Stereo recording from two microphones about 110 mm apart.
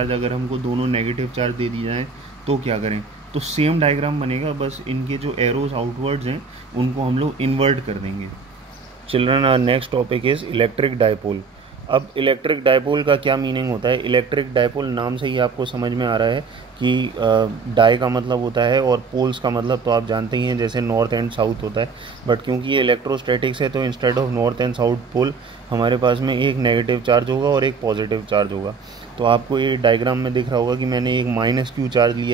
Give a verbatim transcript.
अगर हमको दोनों नेगेटिव चार्ज दे दी जाए तो क्या करें, तो सेम डायग्राम बनेगा, बस इनके जो एरोज आउटवर्ड्स हैं उनको हम लोग इन्वर्ट कर देंगे। Children, our next topic is electric dipole. अब इलेक्ट्रिक डायपोल का क्या मीनिंग होता है? इलेक्ट्रिक डायपोल नाम से ही आपको समझ में आ रहा है कि डाई का मतलब होता है और पोल्स का मतलब तो आप जानते ही हैं, जैसे नॉर्थ एंड साउथ होता है। बट क्योंकि ये इलेक्ट्रोस्टैटिक्स है तो instead of north and south pole हमारे पास में एक नेगेटिव चार्ज होगा और एक पॉजिटिव चार्ज होगा। तो आपको ये डायग्राम में दिख रहा होगा कि मैंने एक माइनस क्यू चार्ज लिया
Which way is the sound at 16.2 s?
45° right (ahead or behind).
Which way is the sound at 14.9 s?
35° right (ahead or behind).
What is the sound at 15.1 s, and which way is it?
Speech, 50° right (ahead or behind).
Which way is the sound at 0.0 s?
60° right (ahead or behind).